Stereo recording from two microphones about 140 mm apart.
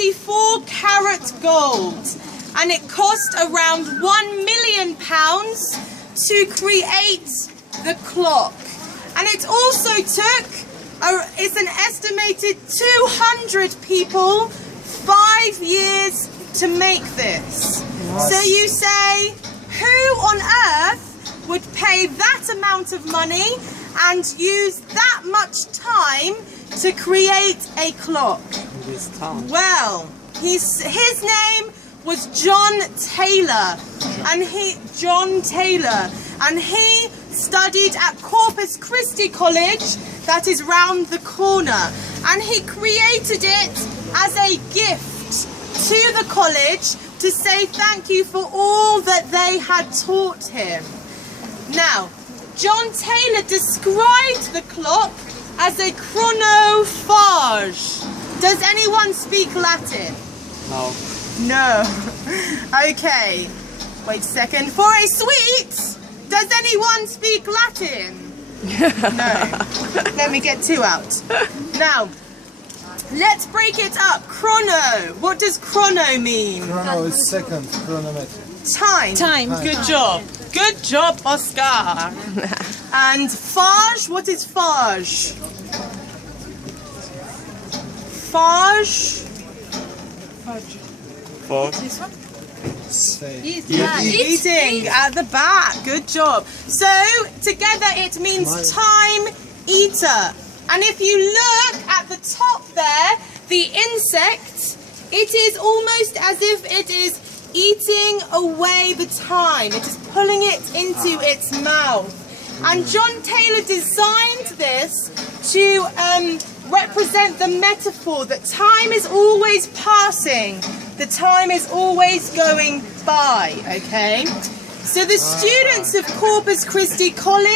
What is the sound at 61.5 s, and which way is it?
Speech, 20° right (ahead or behind).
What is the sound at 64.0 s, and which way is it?
A woman's voice, 20° right (ahead or behind).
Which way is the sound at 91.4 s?
20° right (ahead or behind).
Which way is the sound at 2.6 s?
Centre (ahead or behind).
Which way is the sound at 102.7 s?
15° right (ahead or behind).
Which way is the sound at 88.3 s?
15° right (ahead or behind).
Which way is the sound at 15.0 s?
20° right (ahead or behind).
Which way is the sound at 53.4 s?
10° right (ahead or behind).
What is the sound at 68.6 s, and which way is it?
Speech, 10° left (ahead or behind).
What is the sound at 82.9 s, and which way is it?
A woman's voice, 20° right (ahead or behind).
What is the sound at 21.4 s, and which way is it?
A woman's voice, 20° right (ahead or behind).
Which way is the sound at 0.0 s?
Centre (ahead or behind).